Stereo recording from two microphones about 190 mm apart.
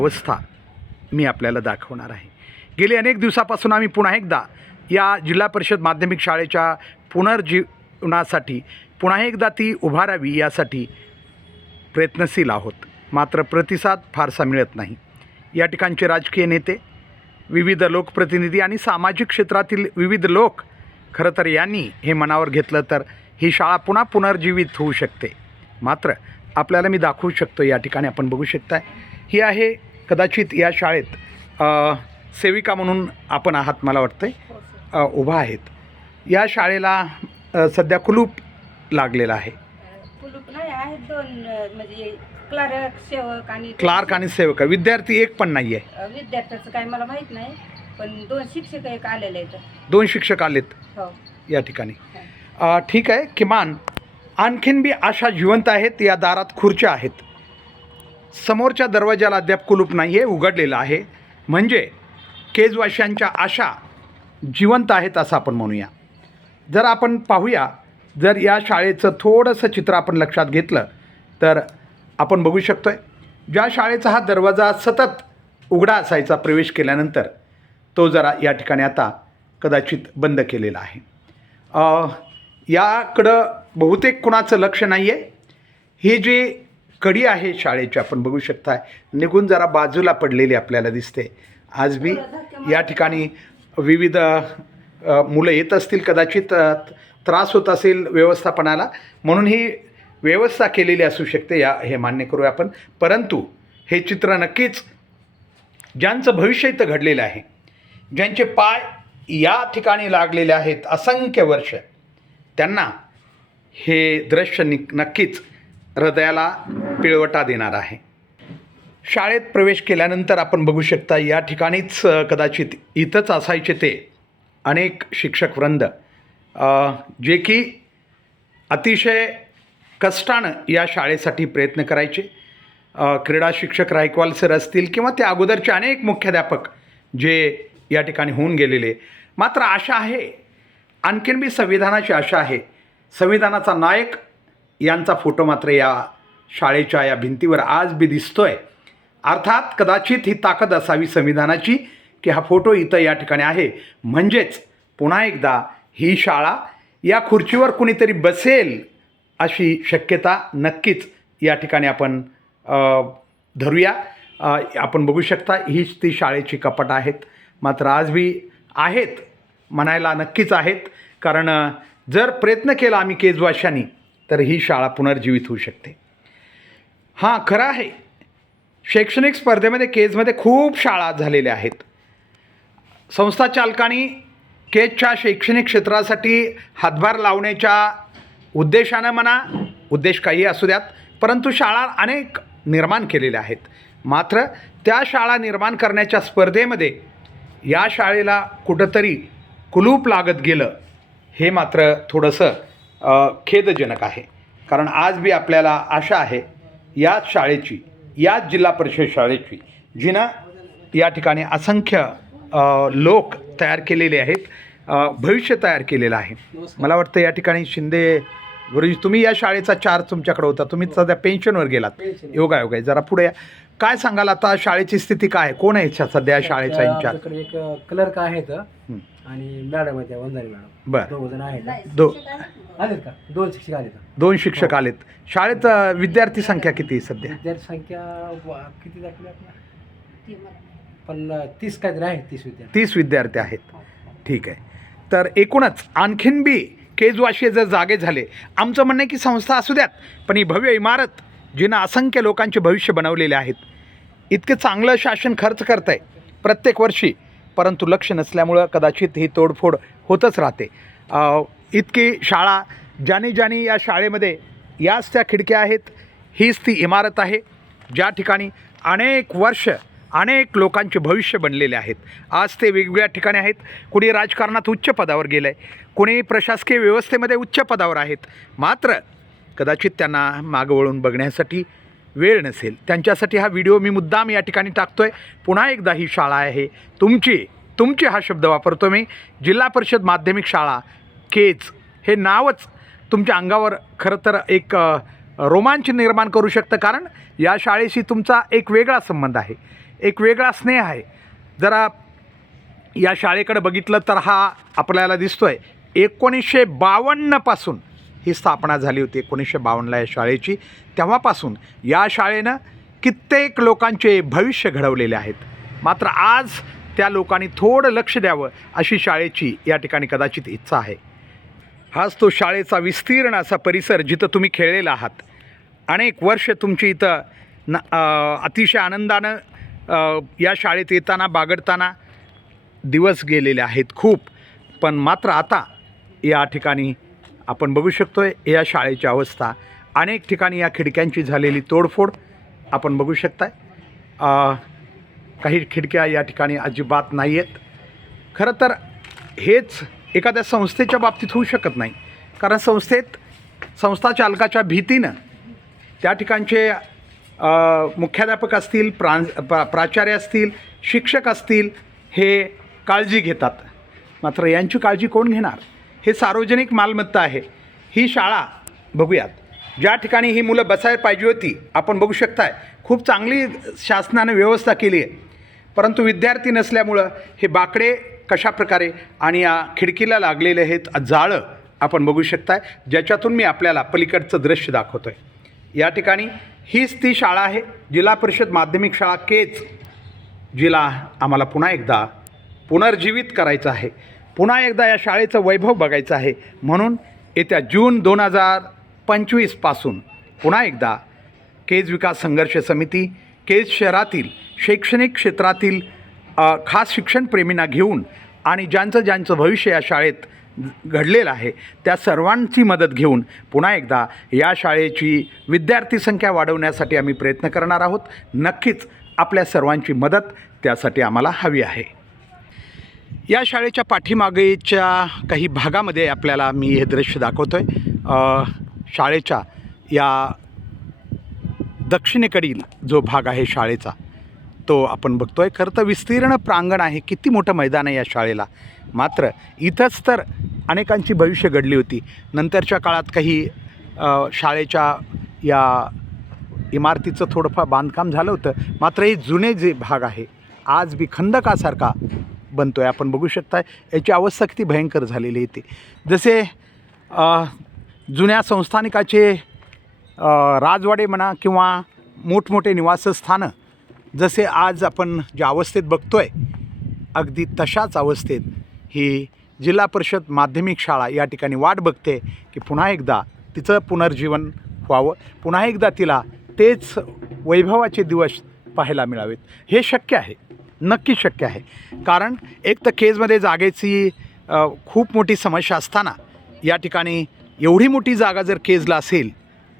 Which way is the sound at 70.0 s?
5° left (ahead or behind).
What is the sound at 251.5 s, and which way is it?
A man's voice, 5° left (ahead or behind).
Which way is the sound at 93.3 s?
Centre (ahead or behind).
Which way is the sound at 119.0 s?
5° right (ahead or behind).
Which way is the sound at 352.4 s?
10° right (ahead or behind).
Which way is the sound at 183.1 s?
5° right (ahead or behind).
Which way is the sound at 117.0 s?
5° right (ahead or behind).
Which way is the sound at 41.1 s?
10° right (ahead or behind).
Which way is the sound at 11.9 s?
5° right (ahead or behind).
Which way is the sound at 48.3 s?
5° right (ahead or behind).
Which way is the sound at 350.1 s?
Centre (ahead or behind).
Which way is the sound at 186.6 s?
Centre (ahead or behind).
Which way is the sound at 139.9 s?
5° right (ahead or behind).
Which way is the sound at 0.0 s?
5° right (ahead or behind).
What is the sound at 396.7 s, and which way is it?
A man's voice, centre (ahead or behind).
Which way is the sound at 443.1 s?
Centre (ahead or behind).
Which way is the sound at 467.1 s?
Centre (ahead or behind).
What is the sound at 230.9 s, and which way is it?
Speech, 10° right (ahead or behind).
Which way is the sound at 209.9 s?
15° right (ahead or behind).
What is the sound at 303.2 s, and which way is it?
Speech, 5° right (ahead or behind).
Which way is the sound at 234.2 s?
5° right (ahead or behind).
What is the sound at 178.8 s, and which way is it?
A man's voice, centre (ahead or behind).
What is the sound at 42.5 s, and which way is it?
Speech, 5° right (ahead or behind).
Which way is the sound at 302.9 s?
10° right (ahead or behind).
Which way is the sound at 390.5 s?
Centre (ahead or behind).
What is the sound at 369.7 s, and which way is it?
Speech, 10° right (ahead or behind).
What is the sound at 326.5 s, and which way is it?
Speech, 5° right (ahead or behind).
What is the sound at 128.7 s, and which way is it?
A man's voice, 10° right (ahead or behind).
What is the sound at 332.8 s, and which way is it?
Speech, 5° left (ahead or behind).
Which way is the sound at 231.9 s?
Centre (ahead or behind).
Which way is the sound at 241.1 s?
Centre (ahead or behind).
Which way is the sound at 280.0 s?
Centre (ahead or behind).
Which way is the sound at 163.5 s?
Centre (ahead or behind).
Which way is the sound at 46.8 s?
5° left (ahead or behind).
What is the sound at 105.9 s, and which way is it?
Speech, centre (ahead or behind).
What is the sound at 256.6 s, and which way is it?
A man's voice, 5° right (ahead or behind).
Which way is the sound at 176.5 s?
Centre (ahead or behind).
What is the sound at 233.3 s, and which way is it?
A man's voice, 20° right (ahead or behind).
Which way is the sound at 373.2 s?
Centre (ahead or behind).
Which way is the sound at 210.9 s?
5° right (ahead or behind).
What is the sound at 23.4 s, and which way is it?
A man's voice, 5° right (ahead or behind).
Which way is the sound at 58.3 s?
5° right (ahead or behind).